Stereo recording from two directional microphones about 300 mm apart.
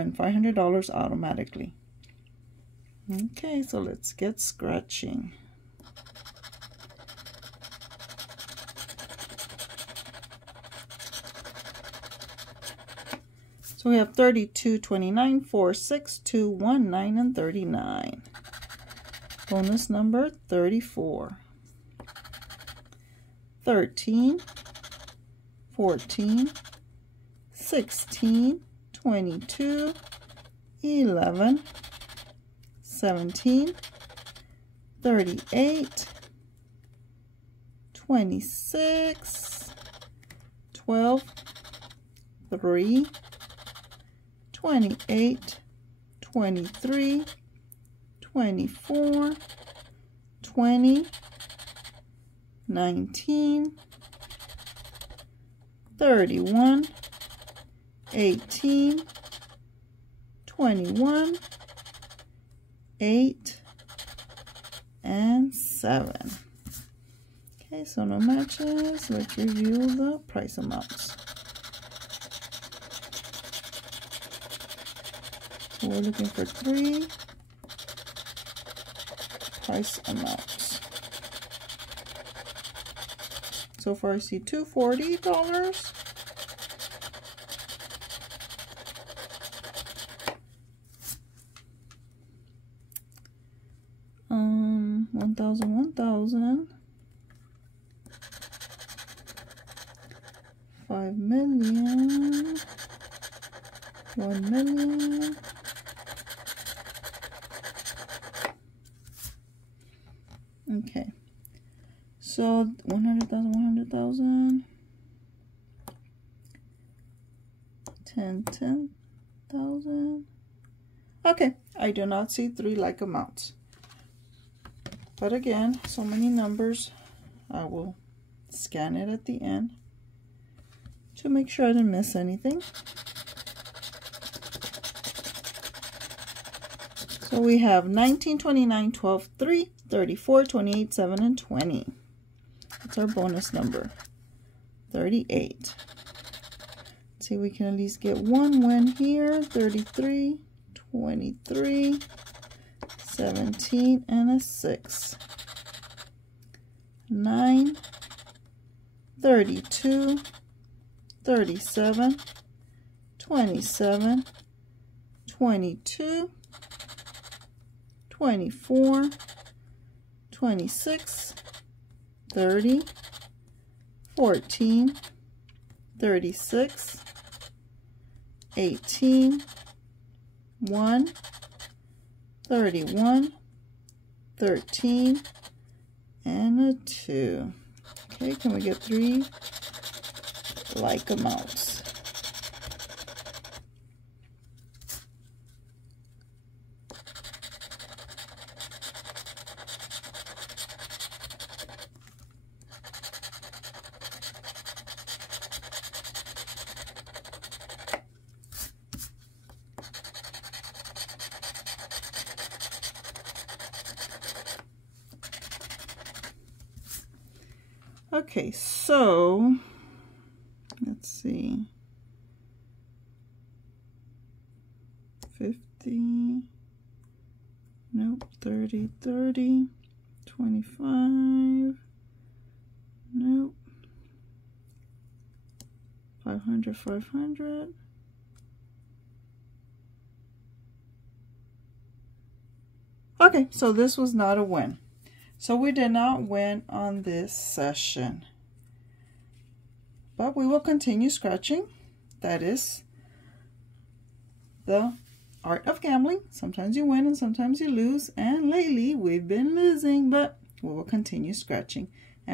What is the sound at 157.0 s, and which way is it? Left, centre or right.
Speech, right.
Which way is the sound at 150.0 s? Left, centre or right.
Right.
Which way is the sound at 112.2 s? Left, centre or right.
Right.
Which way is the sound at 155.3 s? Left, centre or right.
Centre.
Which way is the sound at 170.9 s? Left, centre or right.
Right.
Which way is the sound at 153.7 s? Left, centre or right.
Right.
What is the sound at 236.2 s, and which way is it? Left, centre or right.
Speech, right.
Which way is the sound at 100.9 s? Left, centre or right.
Right.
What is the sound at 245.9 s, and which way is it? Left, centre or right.
Speech, centre.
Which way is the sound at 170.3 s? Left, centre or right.
Right.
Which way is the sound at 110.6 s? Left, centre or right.
Right.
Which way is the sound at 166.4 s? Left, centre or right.
Centre.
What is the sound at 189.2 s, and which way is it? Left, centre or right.
Scratch, centre.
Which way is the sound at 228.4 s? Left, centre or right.
Right.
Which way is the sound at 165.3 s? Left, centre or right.
Right.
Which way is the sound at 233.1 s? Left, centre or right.
Right.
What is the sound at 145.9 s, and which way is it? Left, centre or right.
Scratch, centre.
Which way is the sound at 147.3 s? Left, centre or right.
Right.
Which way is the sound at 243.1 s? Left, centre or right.
Right.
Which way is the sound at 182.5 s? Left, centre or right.
Right.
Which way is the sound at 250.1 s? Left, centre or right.
Centre.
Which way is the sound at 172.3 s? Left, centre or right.
Right.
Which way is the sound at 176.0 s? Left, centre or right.
Right.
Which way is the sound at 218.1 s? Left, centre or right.
Right.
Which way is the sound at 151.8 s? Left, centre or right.
Centre.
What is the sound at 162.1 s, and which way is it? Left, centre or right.
Speech, centre.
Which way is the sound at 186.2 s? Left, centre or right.
Right.